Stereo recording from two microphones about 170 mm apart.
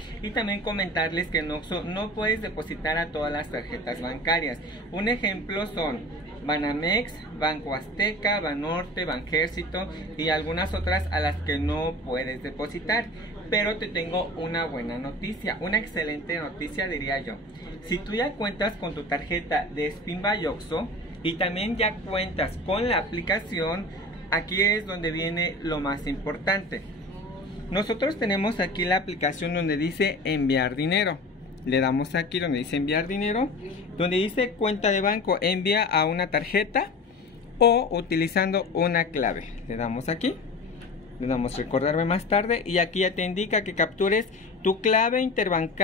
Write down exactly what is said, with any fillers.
Y también comentarles que en Oxxo no puedes depositar a todas las tarjetas bancarias. Un ejemplo son Banamex, Banco Azteca, Banorte, Banjército y algunas otras a las que no puedes depositar. Pero te tengo una buena noticia, una excelente noticia diría yo. Si tú ya cuentas con tu tarjeta de Spin by Oxxo y también ya cuentas con la aplicación, aquí es donde viene lo más importante. Nosotros tenemos aquí la aplicación donde dice enviar dinero. Le damos aquí donde dice enviar dinero, donde dice cuenta de banco, envía a una tarjeta o utilizando una clave. Le damos aquí, le damos recordarme más tarde y aquí ya te indica que captures tu clave interbancaria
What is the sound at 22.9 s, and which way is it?
Speech, 25° left (ahead or behind).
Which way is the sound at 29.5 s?
70° left (ahead or behind).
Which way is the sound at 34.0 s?
30° left (ahead or behind).